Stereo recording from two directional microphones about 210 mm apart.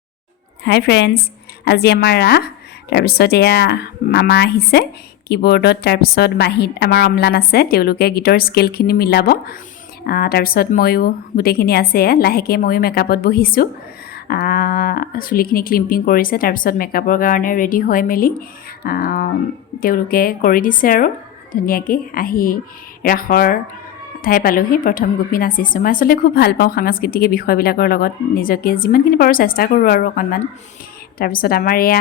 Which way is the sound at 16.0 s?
40° left (ahead or behind).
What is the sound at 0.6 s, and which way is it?
A woman's voice, 50° left (ahead or behind).